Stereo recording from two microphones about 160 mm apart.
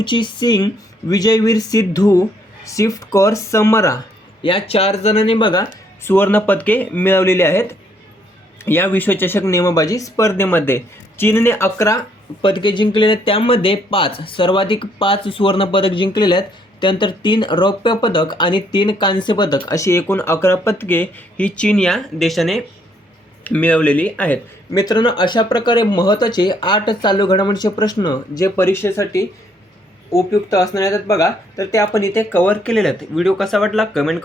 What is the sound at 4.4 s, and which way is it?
Speech, 35° left (ahead or behind).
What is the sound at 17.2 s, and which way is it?
Speech, 30° left (ahead or behind).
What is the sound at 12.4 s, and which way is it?
Speech, 30° left (ahead or behind).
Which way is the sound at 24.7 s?
25° left (ahead or behind).